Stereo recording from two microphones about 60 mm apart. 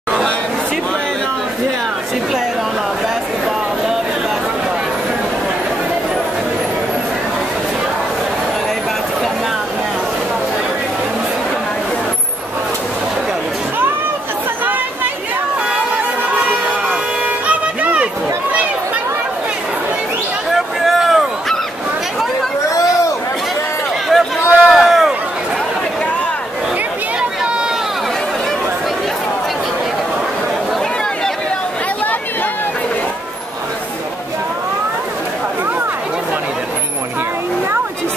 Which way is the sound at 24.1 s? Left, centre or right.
Centre.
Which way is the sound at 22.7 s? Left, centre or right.
Left.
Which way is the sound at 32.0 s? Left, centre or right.
Left.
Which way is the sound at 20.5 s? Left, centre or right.
Centre.